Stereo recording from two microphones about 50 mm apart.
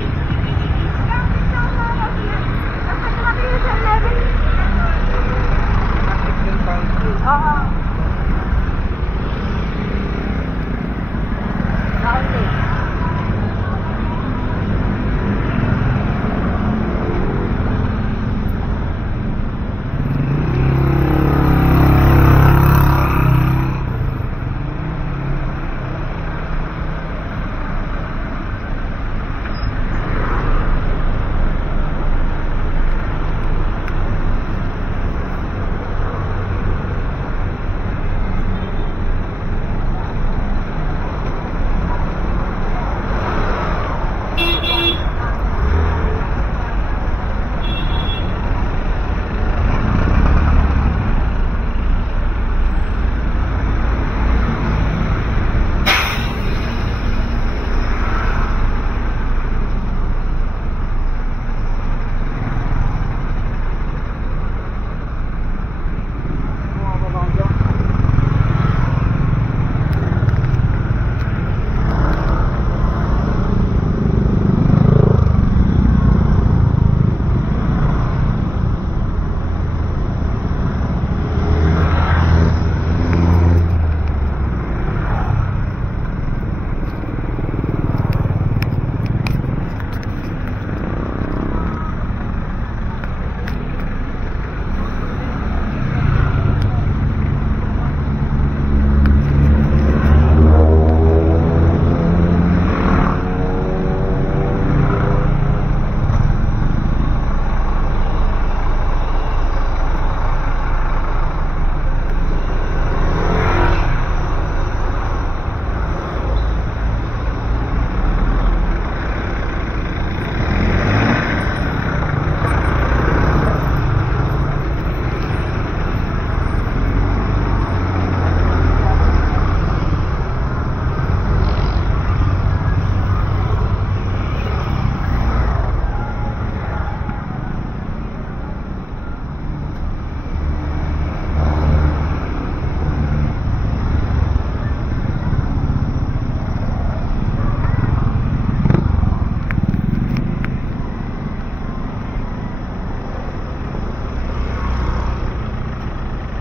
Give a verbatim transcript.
Oo.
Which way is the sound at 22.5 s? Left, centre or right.
Centre.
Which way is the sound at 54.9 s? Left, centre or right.
Centre.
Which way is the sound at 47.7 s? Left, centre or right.
Centre.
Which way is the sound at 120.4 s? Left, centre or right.
Right.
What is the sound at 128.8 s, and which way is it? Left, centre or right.
Vehicle, centre.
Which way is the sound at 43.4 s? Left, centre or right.
Centre.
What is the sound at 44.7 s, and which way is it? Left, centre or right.
Vehicle, right.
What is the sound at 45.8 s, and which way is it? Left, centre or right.
Vehicle, centre.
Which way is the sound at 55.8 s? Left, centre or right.
Right.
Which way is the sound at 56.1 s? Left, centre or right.
Centre.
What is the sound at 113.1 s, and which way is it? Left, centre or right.
Vehicle, right.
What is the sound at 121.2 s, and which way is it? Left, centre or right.
Vehicle, right.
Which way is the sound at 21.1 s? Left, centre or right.
Right.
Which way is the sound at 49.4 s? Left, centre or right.
Centre.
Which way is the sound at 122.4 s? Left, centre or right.
Centre.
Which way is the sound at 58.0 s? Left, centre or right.
Centre.